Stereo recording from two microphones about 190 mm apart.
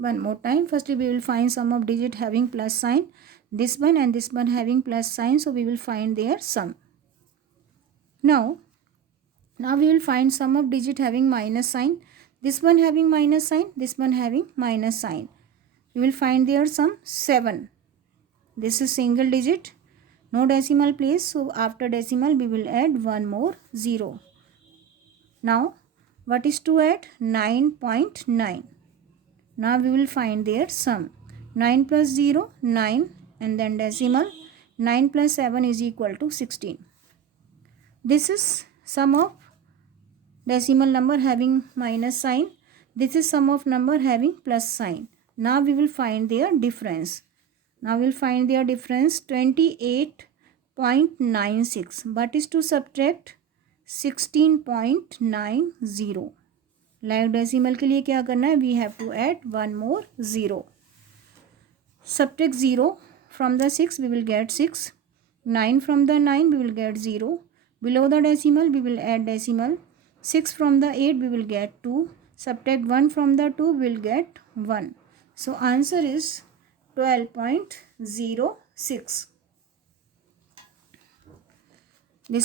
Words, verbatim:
One more time. Firstly, we will find sum of digit having plus sign. This one and this one having plus sign. So, we will find their sum. Now, now we will find sum of digit having minus sign. This one having minus sign. This one having minus sign. We will find their sum seven. This is single digit. No decimal place. So, after decimal, we will add one more zero. Now, what is to add? nine point nine. Now, we will find their sum. nine plus zero, nine, and then decimal. nine plus seven is equal to sixteen. This is sum of decimal number having minus sign. This is sum of number having plus sign. Now, we will find their difference. Now, we will find their difference twenty-eight point nine six. What is to subtract? sixteen point nine zero. Like decimal के लिए क्या करना है? We have to add one more zero. Subtract zero from the six, we will get six. nine from the nine, we will get zero. Below the decimal, we will add decimal. six from the eight, we will get two. Subtract one from the two, we will get one. So, answer is twelve point zero six.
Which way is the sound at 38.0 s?
60° right (ahead or behind).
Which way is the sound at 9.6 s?
50° right (ahead or behind).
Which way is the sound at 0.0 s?
50° right (ahead or behind).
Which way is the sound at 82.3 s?
5° right (ahead or behind).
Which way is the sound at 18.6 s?
50° right (ahead or behind).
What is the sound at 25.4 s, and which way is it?
A woman's voice, 55° right (ahead or behind).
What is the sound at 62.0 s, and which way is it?
A woman's voice, 55° right (ahead or behind).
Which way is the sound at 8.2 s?
55° right (ahead or behind).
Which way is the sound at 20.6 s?
50° right (ahead or behind).